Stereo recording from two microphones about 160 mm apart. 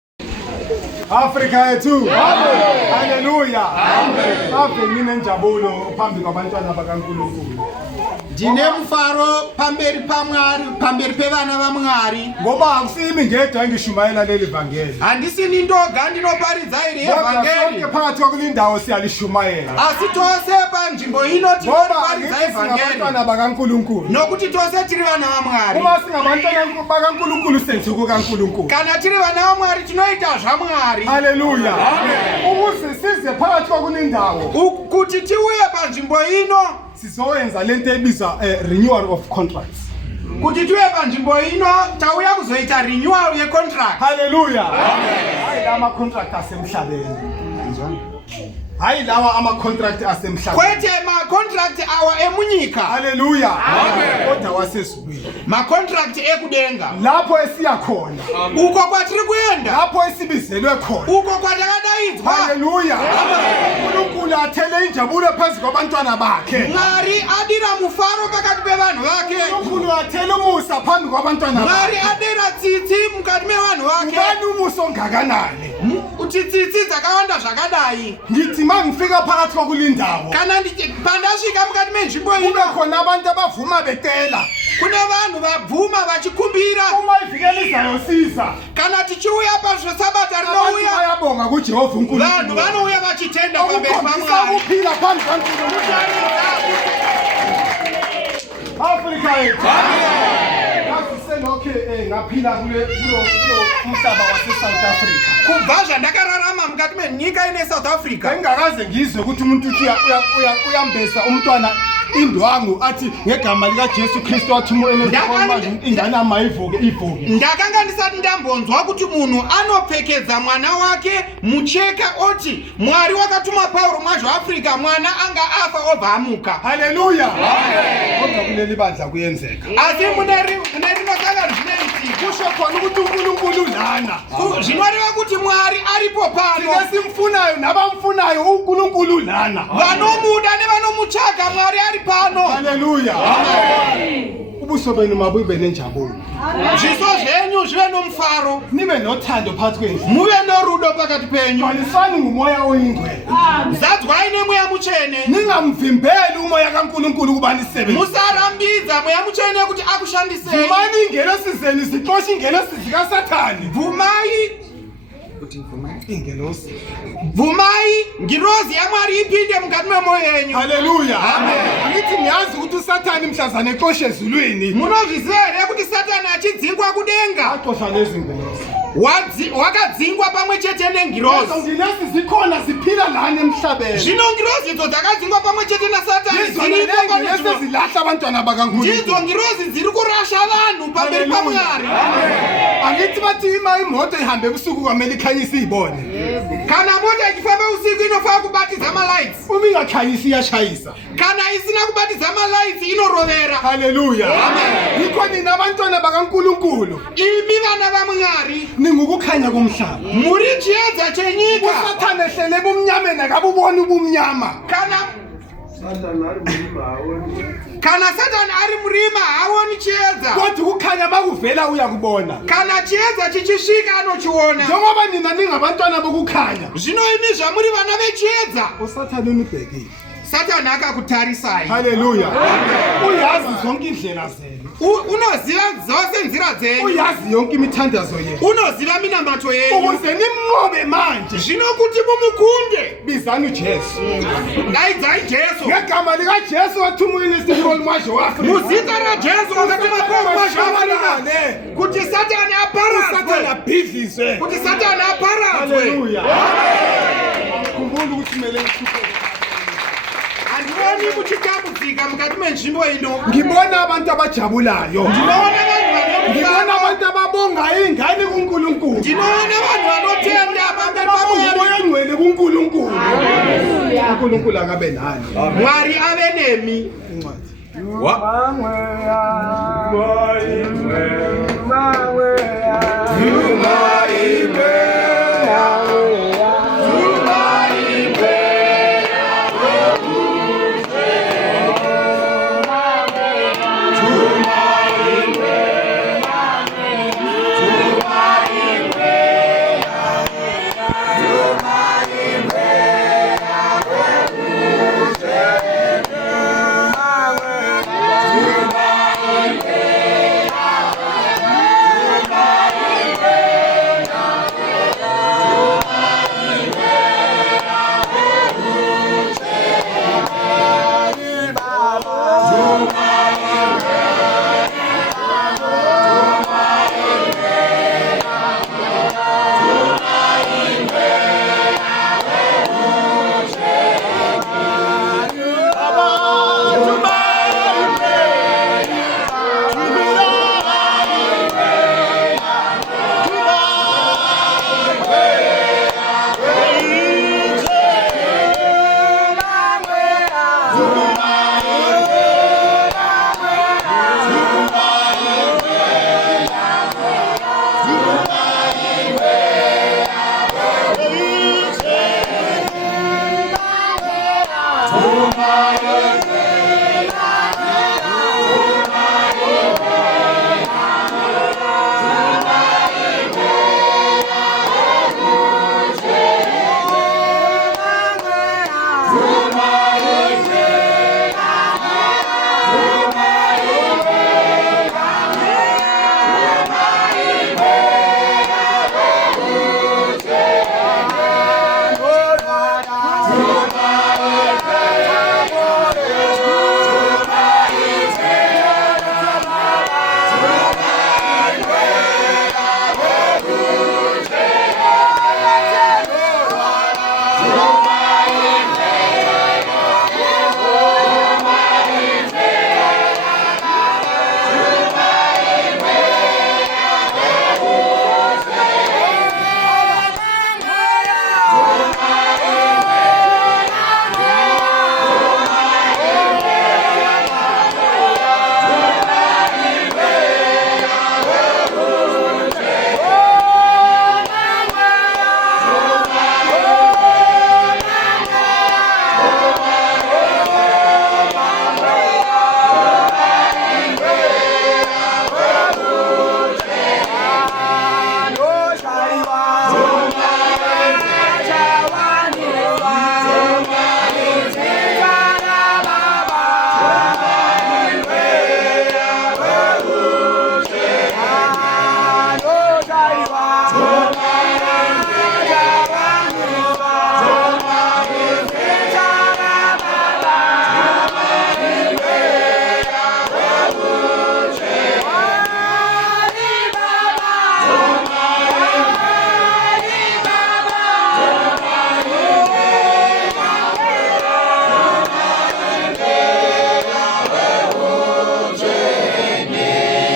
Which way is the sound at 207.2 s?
35° left (ahead or behind).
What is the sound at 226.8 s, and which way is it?
Speech, 45° left (ahead or behind).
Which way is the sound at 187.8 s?
10° left (ahead or behind).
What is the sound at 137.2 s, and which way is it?
Speech, 10° left (ahead or behind).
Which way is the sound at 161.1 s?
15° left (ahead or behind).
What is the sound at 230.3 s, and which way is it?
A child's voice, 30° left (ahead or behind).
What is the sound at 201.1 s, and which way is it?
A woman's voice, 40° left (ahead or behind).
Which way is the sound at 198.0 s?
25° left (ahead or behind).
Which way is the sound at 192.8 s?
Centre (ahead or behind).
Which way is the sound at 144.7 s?
Centre (ahead or behind).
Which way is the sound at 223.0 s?
25° left (ahead or behind).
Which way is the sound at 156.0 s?
15° left (ahead or behind).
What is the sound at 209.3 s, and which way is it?
A woman's voice, 35° left (ahead or behind).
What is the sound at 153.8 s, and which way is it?
Speech, 40° left (ahead or behind).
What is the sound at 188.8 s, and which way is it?
A woman's voice, 30° left (ahead or behind).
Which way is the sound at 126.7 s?
5° left (ahead or behind).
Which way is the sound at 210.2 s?
35° left (ahead or behind).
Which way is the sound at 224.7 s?
10° left (ahead or behind).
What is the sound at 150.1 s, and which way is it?
Speech, 35° left (ahead or behind).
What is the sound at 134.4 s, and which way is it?
Speech, 40° left (ahead or behind).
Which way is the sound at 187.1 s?
35° left (ahead or behind).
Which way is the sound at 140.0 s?
25° left (ahead or behind).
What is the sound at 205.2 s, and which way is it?
Speech, 5° left (ahead or behind).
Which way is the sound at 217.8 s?
25° left (ahead or behind).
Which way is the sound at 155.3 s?
Centre (ahead or behind).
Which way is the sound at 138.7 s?
25° left (ahead or behind).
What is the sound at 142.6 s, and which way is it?
A man's voice, centre (ahead or behind).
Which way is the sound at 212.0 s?
10° left (ahead or behind).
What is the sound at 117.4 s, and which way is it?
Speech, 20° left (ahead or behind).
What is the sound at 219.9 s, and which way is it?
A woman's voice, 35° left (ahead or behind).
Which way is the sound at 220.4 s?
15° left (ahead or behind).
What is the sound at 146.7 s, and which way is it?
Speech, 40° left (ahead or behind).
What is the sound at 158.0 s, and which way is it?
Speech, 35° left (ahead or behind).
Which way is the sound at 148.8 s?
Centre (ahead or behind).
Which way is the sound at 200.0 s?
Centre (ahead or behind).